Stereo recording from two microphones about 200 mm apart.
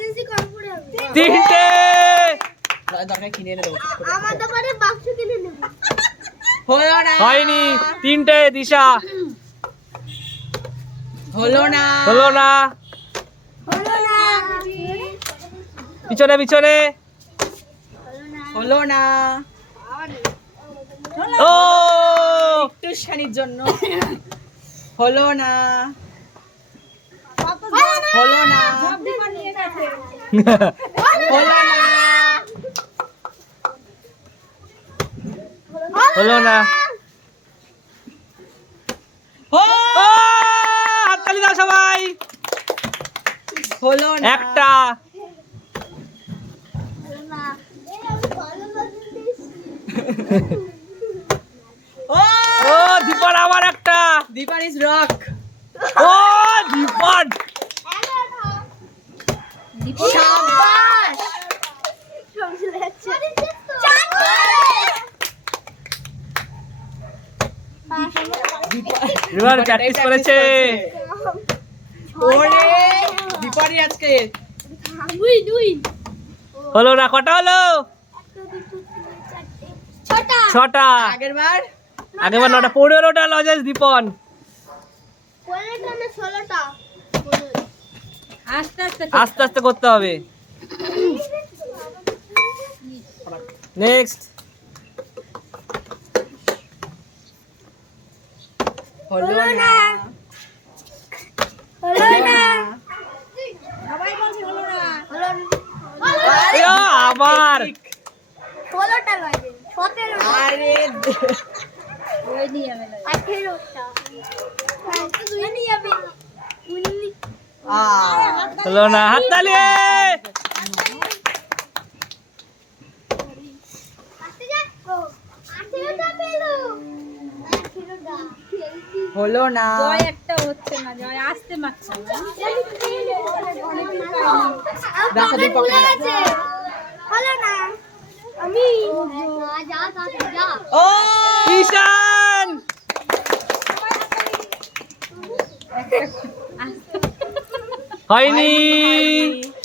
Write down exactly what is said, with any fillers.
তিনটে হয়নি, তিনটে দিশা হলো না হলো না পিছনে পিছনে হলো না ও একটুখানির জন্য হলো না হলো না হলো না হাততালি দাও সবাই। হলো না একটা ও দীপান আবার একটা Dipan is rock O Dipan শাবাশ Dipan practice করেছে ওরে দীপানই আজকে দুই দুই হলো না কটা হলো ছটা ছটা আগের বার আগের বার নটা পনেরোটা লজেস দীপন পনেরোটা না ষোলোটা আস্তে আস্তে আস্তে আস্তে করতে হবে নেক্সট হলো না হলো না সবাই বলছে হলো না হলো না আবার ষোলোটা লাগে সতেরো আরে ওই নিয়ে যাবে আঠেরোটা তুই নিয়ে যাবে আ হলো না হাততালি আস্তে যা আঠেরোটা পেলো আঠেরোটা হলো না জয় একটা হচ্ছে না জয় আসতে মারছে না দেখো দীপক আছে হলো না আমি যা যা যা ও ঈশান হয়নি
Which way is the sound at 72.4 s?
50° left (ahead or behind).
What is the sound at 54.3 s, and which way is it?
Speech, 55° left (ahead or behind).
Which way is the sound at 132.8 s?
10° left (ahead or behind).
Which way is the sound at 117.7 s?
15° left (ahead or behind).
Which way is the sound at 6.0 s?
30° left (ahead or behind).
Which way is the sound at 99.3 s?
15° left (ahead or behind).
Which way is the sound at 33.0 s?
25° left (ahead or behind).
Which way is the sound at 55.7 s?
5° right (ahead or behind).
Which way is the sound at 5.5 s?
30° left (ahead or behind).